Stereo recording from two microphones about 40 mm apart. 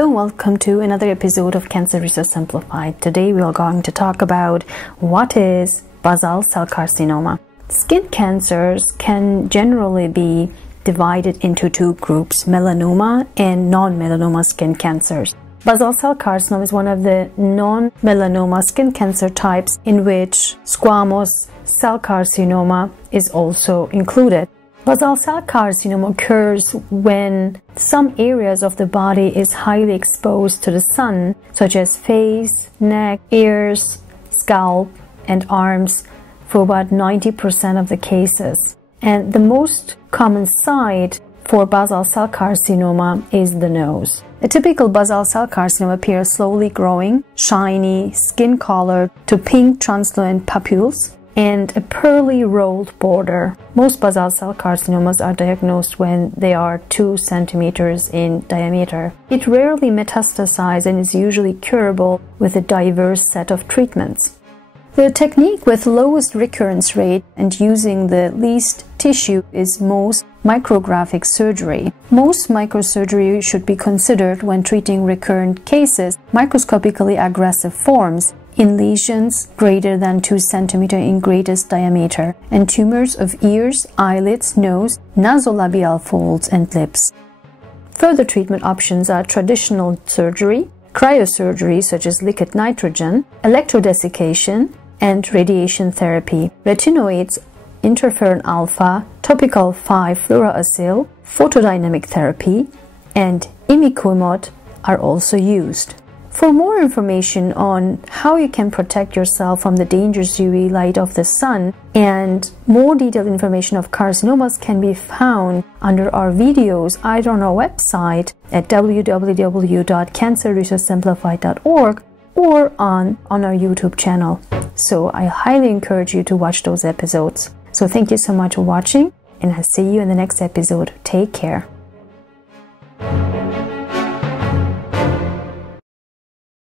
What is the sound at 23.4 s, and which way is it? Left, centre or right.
A woman's voice, left.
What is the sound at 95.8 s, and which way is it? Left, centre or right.
Speech, left.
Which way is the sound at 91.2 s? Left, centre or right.
Left.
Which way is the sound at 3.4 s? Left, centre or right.
Centre.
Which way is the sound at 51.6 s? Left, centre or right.
Left.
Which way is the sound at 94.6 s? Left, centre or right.
Centre.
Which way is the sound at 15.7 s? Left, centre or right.
Left.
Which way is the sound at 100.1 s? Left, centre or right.
Left.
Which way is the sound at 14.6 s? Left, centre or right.
Left.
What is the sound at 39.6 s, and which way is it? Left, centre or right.
A woman's voice, left.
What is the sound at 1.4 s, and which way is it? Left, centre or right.
A woman's voice, left.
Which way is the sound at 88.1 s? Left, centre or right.
Left.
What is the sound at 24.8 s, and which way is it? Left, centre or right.
A woman's voice, left.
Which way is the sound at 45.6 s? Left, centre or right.
Centre.